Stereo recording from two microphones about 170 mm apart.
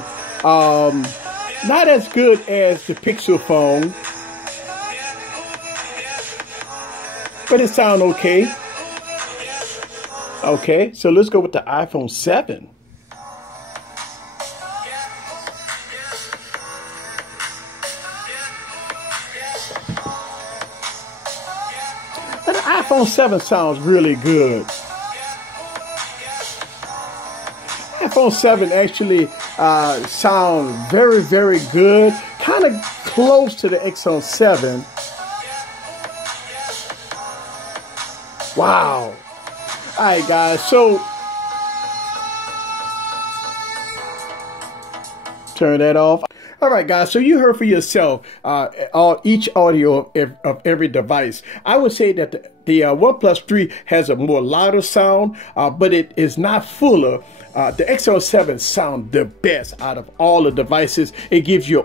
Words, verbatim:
Um, not as good as the Pixel phone, but it sounds okay. Okay, so let's go with the iPhone seven. And the iPhone seven sounds really good. iPhone seven actually uh, sounds very, very good. Kind of close to the X R seven. Wow. All right, guys. So turn that off. All right, guys, so you heard for yourself uh, all, each audio of, of every device. I would say that the, the uh, OnePlus three has a more louder sound, uh, but it is not fuller. Uh, the X R seven sounds the best out of all the devices. It gives you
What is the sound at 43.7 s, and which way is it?
Music, 15° right (ahead or behind).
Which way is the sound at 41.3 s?
15° right (ahead or behind).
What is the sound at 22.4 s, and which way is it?
Speech, 20° left (ahead or behind).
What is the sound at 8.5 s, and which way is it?
Music, 10° right (ahead or behind).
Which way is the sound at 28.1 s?
30° left (ahead or behind).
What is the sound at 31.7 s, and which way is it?
Speech, 35° left (ahead or behind).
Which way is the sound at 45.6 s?
25° left (ahead or behind).